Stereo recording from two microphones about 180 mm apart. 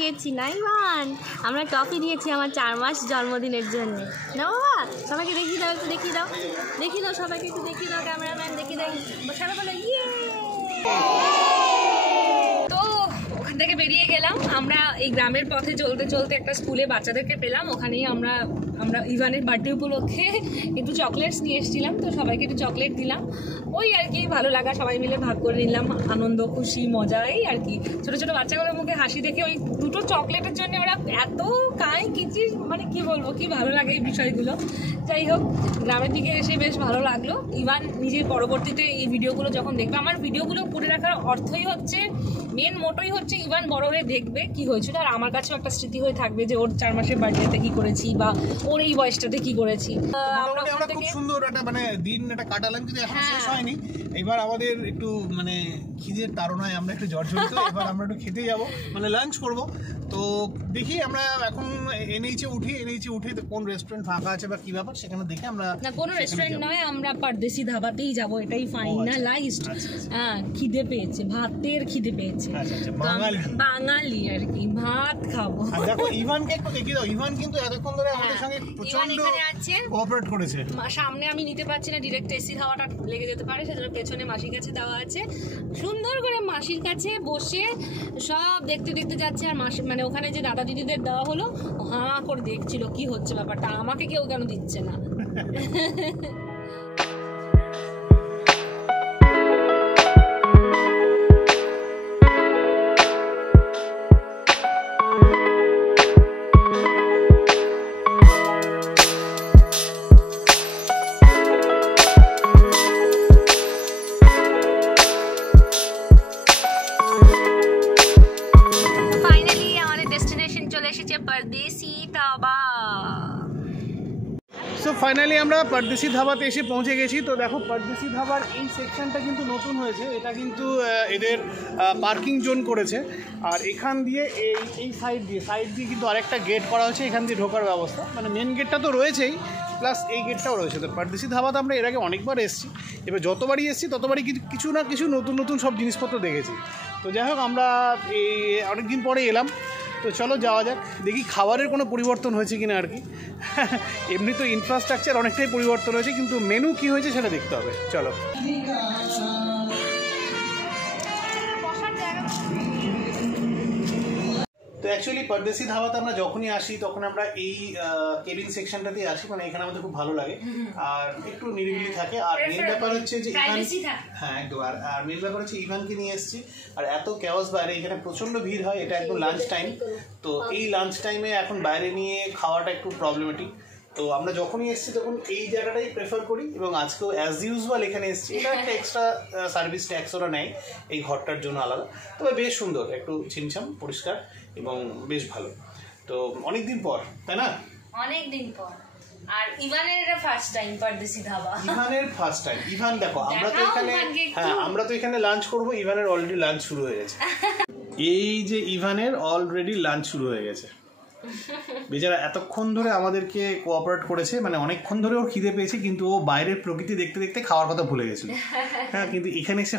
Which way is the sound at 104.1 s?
10° left (ahead or behind).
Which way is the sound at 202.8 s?
15° right (ahead or behind).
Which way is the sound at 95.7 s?
35° left (ahead or behind).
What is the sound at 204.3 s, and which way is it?
A man's voice, 5° right (ahead or behind).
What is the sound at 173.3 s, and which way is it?
A woman's voice, 15° left (ahead or behind).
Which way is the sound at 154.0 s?
5° left (ahead or behind).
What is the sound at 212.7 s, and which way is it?
Speech, 10° left (ahead or behind).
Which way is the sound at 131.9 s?
Centre (ahead or behind).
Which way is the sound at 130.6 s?
Centre (ahead or behind).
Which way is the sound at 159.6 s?
10° left (ahead or behind).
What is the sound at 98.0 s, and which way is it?
Music, 5° right (ahead or behind).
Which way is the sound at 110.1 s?
5° right (ahead or behind).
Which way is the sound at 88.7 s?
35° left (ahead or behind).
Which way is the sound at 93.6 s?
35° left (ahead or behind).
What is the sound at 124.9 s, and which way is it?
A man's voice, centre (ahead or behind).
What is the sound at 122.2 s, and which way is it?
Female singing, 5° left (ahead or behind).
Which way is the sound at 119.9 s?
5° left (ahead or behind).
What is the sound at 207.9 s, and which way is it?
A man's voice, centre (ahead or behind).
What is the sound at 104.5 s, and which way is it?
Music, 5° right (ahead or behind).